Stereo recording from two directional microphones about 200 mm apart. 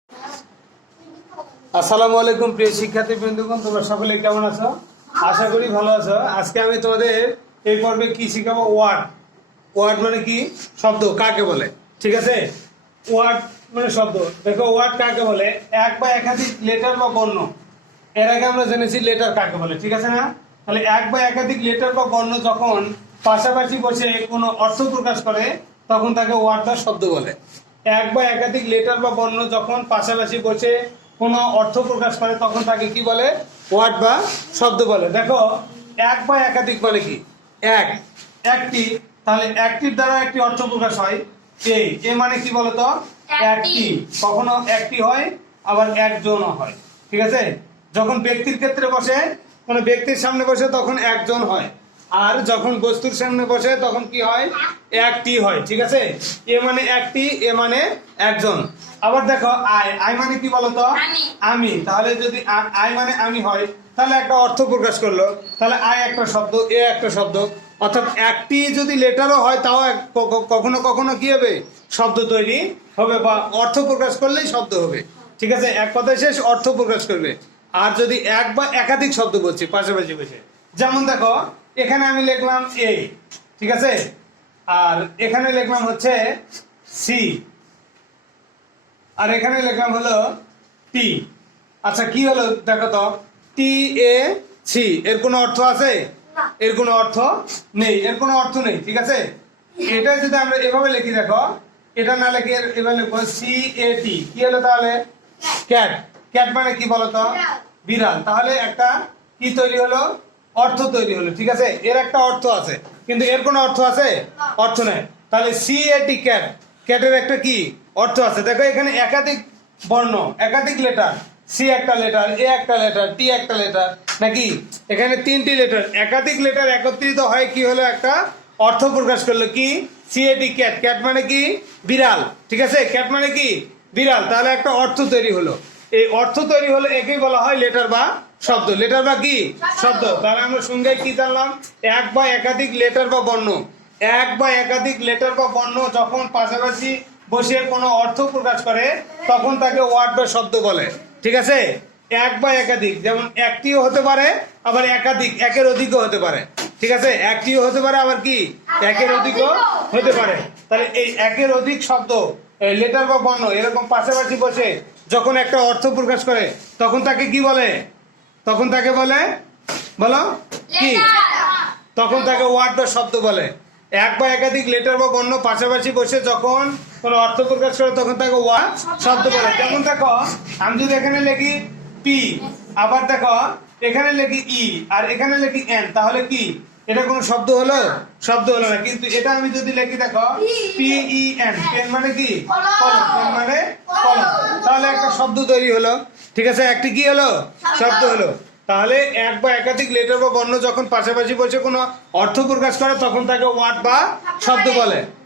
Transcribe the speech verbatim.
আসসালামু আলাইকুম প্রিয় শিক্ষার্থী বন্ধুগণ, তোমরা সকলে কেমন আছো? আশা করি ভালো আছো। আজকে আমি তোমাদের এই পর্বে কি শিখাবো? ওয়ার্ড। ওয়ার্ড মানে কি? শব্দ কাকে বলে, ঠিক আছে? ওয়ার্ড মানে শব্দ। দেখো ওয়ার্ড কাকে বলে? এক বা একাধিক লেটার বা বর্ণ। এর আগে আমরা জেনেছি লেটার কাকে বলে, ঠিক আছে না? তাহলে এক বা একাধিক লেটার বা বর্ণ যখন পাশাপাশি বসে কোনো অর্থ প্রকাশ করে তখন তাকে ওয়ার্ড বা শব্দ বলে। এক বা একাধিক লেটার বা বর্ণ যখন পাশাপাশি বসে কোনো অর্থ প্রকাশ করে তখন তাকে কি বলে? ওয়ার্ড বা শব্দ বলে। দেখো এক বা একাধিক মানে কি? এক একটি, তাহলে একটির দ্বারা একটি অর্থ প্রকাশ হয়। এ এ মানে কি বলতো? একটি। কখনো একটি হয়, আবার একজনও হয়, ঠিক আছে? যখন ব্যক্তির ক্ষেত্রে বসে, কোনো ব্যক্তির সামনে বসে তখন একজন হয়, আর যখন বস্তুর সামনে বসে তখন কি হয়? একটি হয়, ঠিক আছে? এ মানে একটি, এ মানে একজন। আবার দেখো আই আই মানে কি বলতো? আমি। তাহলে যদি আই মানে আমি হয় তাহলে একটা অর্থ প্রকাশ করলো, তাহলে আই একটা শব্দ, এ একটা শব্দ। অর্থাৎ একটি যদি লেটারও হয় তাও কখনো কখনো কি হবে? শব্দ তৈরি হবে, বা অর্থ প্রকাশ করলেই শব্দ হবে, ঠিক আছে? এক কথায় শেষ, অর্থ প্রকাশ করবে। আর যদি এক বা একাধিক শব্দ বলছি পাশাপাশি বসে, যেমন দেখো এখানে আমি লিখলাম এ, ঠিক আছে? আর এখানে লিখলাম হচ্ছে সি, আর এখানে লিখলাম হলো টি। আচ্ছা কি হলো দেখো তো? টি এ সি, এর কোনো অর্থ আছে? এর কোনো অর্থ নেই, এর কোনো অর্থ নেই, ঠিক আছে? এটা যদি আমরা এভাবে লিখি, দেখো এটা না লিখে এভাবে লিখবো সি এ টি, কি হলো তাহলে? ক্যাট। ক্যাট মানে কি বলতো? বিড়াল। তাহলে একটা কি তৈরি হলো? অর্থ তৈরি হলো, ঠিক আছে? এর একটা অর্থ আছে, কিন্তু এর কোনো অর্থ আছে? অর্থ নেই। তাহলে সি এ টি ক্যাট, ক্যাটের একটা কি অর্থ আছে? দেখো এখানে একাধিক বর্ণ, একাধিক লেটার, সি একটা লেটার, এ একটা লেটার, টি একটা লেটার, নাকি এখানে তিনটি লেটার, একাধিক লেটার একত্রিত হয় কি হলো? একটা অর্থ প্রকাশ করলো, কি? সি এ টি ক্যাট। ক্যাট মানে কি? বিড়াল, ঠিক আছে? ক্যাট মানে কি? বিড়াল। তাহলে একটা অর্থ তৈরি হলো। এই অর্থ তৈরি হলো, একেই বলা হয় লেটার বা শব্দ। লেটার বা কি? শব্দ। তাহলে আমরা সংজ্ঞায় কি জানলাম? এক বা একাধিক লেটার বা বর্ণ। এক বা একাধিক লেটার বা বর্ণ যখন পাশাপাশি বসে কোনো অর্থ প্রকাশ করে তখন তাকে ওয়ার্ড বা শব্দ বলে, ঠিক আছে? এক বা একাধিক, যেমন একটিও হতে পারে, আবার একাধিক, একের অধিকও হতে পারে, ঠিক আছে? একটিও হতে পারে, আবার কি একের অধিকও হতে পারে। তাহলে এই একের অধিক শব্দ, লেটার বা বর্ণ এরকম পাশাপাশি বসে যখন একটা অর্থ প্রকাশ করে তখন তাকে কি বলে? তখন তাকে বলে, বলো কি? তখন তাকে ওয়ার্ড বা শব্দ বলে। এক বা একাধিক লেটার বা বর্ণ পাশাপাশি বসে যখন কোনো অর্থ প্রকাশ করে তখন তাকে ওয়ার্ড শব্দ বলে। যেমন দেখো আমি যদি এখানে লিখি পি, আবার দেখো এখানে লিখি ই, আর এখানে লিখি এন, তাহলে কি এটা কোনো শব্দ হলো? শব্দ হলো না। কিন্তু এটা আমি যদি লিখি, দেখো পি ই এন, পেন মানে কি? কলম। পেন মানে কলম, তাহলে একটা শব্দ তৈরি হলো, ঠিক আছে? একটি কি হলো? শব্দ হলো। তাহলে এক বা একাধিক লেটার বা বর্ণ যখন পাশাপাশি বসে কোনো অর্থ প্রকাশ করে তখন তাকে ওয়ার্ড বা শব্দ বলে।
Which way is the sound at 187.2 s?
45° right (ahead or behind).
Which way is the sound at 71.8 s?
45° right (ahead or behind).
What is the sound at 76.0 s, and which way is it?
Speech, 45° right (ahead or behind).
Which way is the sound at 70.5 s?
10° right (ahead or behind).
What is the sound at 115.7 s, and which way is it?
A man's voice, 10° right (ahead or behind).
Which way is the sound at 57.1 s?
45° right (ahead or behind).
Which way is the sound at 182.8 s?
45° right (ahead or behind).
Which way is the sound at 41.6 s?
15° right (ahead or behind).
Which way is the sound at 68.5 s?
45° right (ahead or behind).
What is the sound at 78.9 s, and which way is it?
Speech, 50° right (ahead or behind).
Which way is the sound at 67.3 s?
45° right (ahead or behind).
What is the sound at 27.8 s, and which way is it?
A man's voice, 15° right (ahead or behind).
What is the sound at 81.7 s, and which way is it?
Speech, 15° right (ahead or behind).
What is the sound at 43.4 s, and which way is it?
A man's voice, 15° right (ahead or behind).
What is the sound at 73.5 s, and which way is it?
Speech, 45° right (ahead or behind).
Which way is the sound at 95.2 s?
45° right (ahead or behind).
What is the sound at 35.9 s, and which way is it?
A man's voice, 15° right (ahead or behind).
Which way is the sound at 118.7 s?
15° right (ahead or behind).